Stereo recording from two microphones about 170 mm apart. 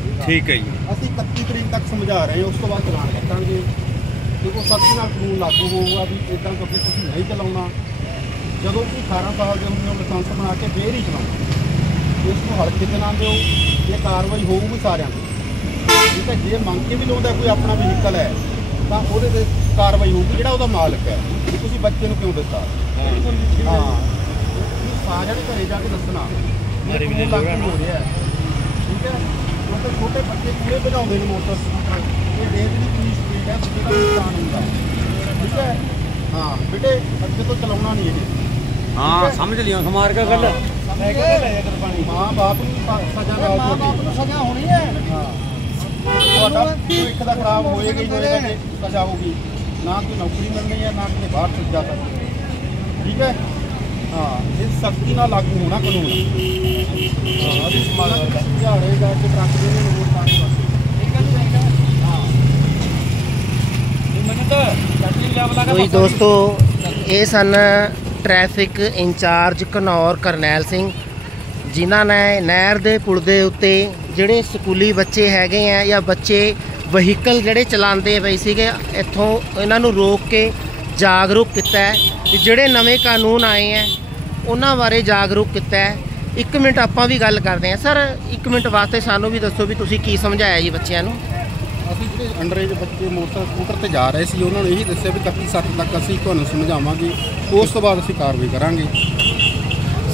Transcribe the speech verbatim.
ठीक है जी। ਅਸੀਂ इकतीस ਤਰੀਕ ਤੱਕ ਸਮਝਾ ਰਹੇ ਹਾਂ, ਉਸ ਤੋਂ ਬਾਅਦ ਚਲਾਨ ਕੱਟਾਂਗੇ। ਦੇਖੋ ਸਖਤੀ ਨਾਲ ਕਾਨੂੰਨ ਲਾਗੂ ਹੋਊਗਾ ਵੀ ਇੱਦਾਂ ਕਰਕੇ ਤੁਸੀਂ ਨਹੀਂ ਚਲਾਉਣਾ। ਜਦੋਂ ਤੁਸੀਂ ਅਠਾਰਾਂ ਸਾਲ ਦੇ ਹੁੰਦੇ ਹੋ ਲਾਇਸੈਂਸ ਬਣਾ ਕੇ ਫੇਰ ਹੀ ਚਲਾਉਣਾ। ਇਸ ਨੂੰ ਹਲਕੇ 'ਚ ਨਾ ਦਿਓ, ਇਹ ਕਾਰਵਾਈ ਹੋਊਗੀ ਸਾਰਿਆਂ 'ਤੇ। ਠੀਕ ਹੈ, ਜੇ ਮੰਗ ਕੇ ਵੀ ਲਾਉਂਦਾ ਕੋਈ ਆਪਣਾ ਵਹੀਕਲ ਹੈ ਤਾਂ ਉਹਦੇ 'ਤੇ ਕਾਰਵਾਈ ਹੋਊਗੀ ਜਿਹੜਾ ਉਹਦਾ ਮਾਲਕ ਹੈ। ਤੁਸੀਂ ਬੱਚੇ ਨੂੰ ਕਿਉਂ ਦਿੱਤਾ? ਹਾਂ, ਸਾਰਿਆਂ ਨੇ ਘਰੇ ਜਾ ਕੇ ਦੱਸਣਾ ਲਾਗੂ ਹੋ ਰਿਹਾ। ਠੀਕ ਹੈ, ਕਿਉਂਕਿ ਛੋਟੇ ਬੱਚੇ ਪੂਰੇ ਭਜਾਉਂਦੇ ਨੇ ਮੋਟਰ ਸਕੂਟਰ, ਇਹ ਰੇਂਜ ਦੀ ਪੂਰੀ ਸਪੀਡ ਹੈ, ਬੱਚੇ ਦਾ ਨੁਕਸਾਨ ਹੁੰਦਾ। ਠੀਕ ਹੈ, ਹਾਂ ਬੇਟੇ ਅੱਗੇ ਤੋਂ ਚਲਾਉਣਾ ਨਹੀਂ ਇਹ। ਹਾਂ ਸਮਝ ਲਿਆ ਸਮਾਰ ਕੇ ਗੱਲ ਲੈ ਕੇ ਲੈ ਜਾ ਕਰ ਪਾਣੀ। ਮਾਂ ਬਾਪ ਨੂੰ ਸਜ਼ਾ ਨਾਲ ਮਾਂ ਬਾਪ ਨੂੰ ਸਜ਼ਾ ਹੋਣੀ ਹੈ। ਹਾਂ ਤੁਹਾਡਾ ਇੱਕ ਦਾ ਖਰਾਬ ਹੋਏਗਾ ਹੀ ਹੋਏਗਾ ਜੇ ਸਜ਼ਾ ਹੋਊਗੀ। ਨਾ ਕੋਈ ਨੌਕਰੀ ਮਿਲਣੀ ਹੈ, ਨਾ ਕਿਤੇ ਬਾਹਰ ਚਲ ਜਾ ਸਕਦੇ। ਠੀਕ ਹੈ, ਹਾਂ ਇਹ ਸਖਤੀ ਨਾਲ ਲਾਗੂ ਹੋਣਾ ਕਾਨੂੰਨ। ਹਾਂ ਅਸੀਂ ਸਮਾਜ ਸਮਝਾ ਰਹੇਗਾ ਕਿ ਟਰੱਕ ਦੇ ਨੇ ਵੋਟ ਪਾਉਣ ਵਾਸਤੇ। ਠੀਕ ਹੈ ਜੀ, ਹਾਂ ਮੈਨੂੰ ਤਾਂ ਚੱਲੀ ਲੈਵਲ ਲਗਾ। ਕੋਈ ਦੋਸਤੋ ਇਹ ਸਨ ट्रैफिक इंचार्ज घनौर करनैल सिंह, जिन्हों ने नहर के पुल के उत्ते जोड़े स्कूली बच्चे हैगे हैं या बच्चे वहीकल जोड़े चलाते पे सीगे इत्थों इन्हों रोक के जागरूक किया है। जोड़े नवे कानून आए हैं उन्होंने बारे जागरूक किया है। एक मिनट आपां भी गल करते हैं। सर एक मिनट वास्ते सानू भी दसो भी तुसीं की समझाया जी बच्चों नूं? ਅਸੀਂ ਜਿਹੜੇ ਅੰਡਰਏਜ ਬੱਚੇ ਮੋਟਰ ਸਕੂਟਰ 'ਤੇ ਜਾ ਰਹੇ ਸੀ ਉਹਨਾਂ ਨੂੰ ਇਹੀ ਦੱਸਿਆ ਵੀ ਇਕੱਤੀ ਸੱਤ ਤੱਕ ਅਸੀਂ ਤੁਹਾਨੂੰ ਸਮਝਾਵਾਂਗੇ, ਉਸ ਤੋਂ ਬਾਅਦ ਅਸੀਂ ਕਾਰਵਾਈ ਕਰਾਂਗੇ।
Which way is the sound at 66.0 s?
20° left (ahead or behind).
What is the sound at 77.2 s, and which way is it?
Speech, 10° right (ahead or behind).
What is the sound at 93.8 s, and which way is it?
Speech, centre (ahead or behind).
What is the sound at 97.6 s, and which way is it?
Speech, centre (ahead or behind).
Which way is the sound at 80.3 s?
10° left (ahead or behind).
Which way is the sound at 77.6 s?
5° left (ahead or behind).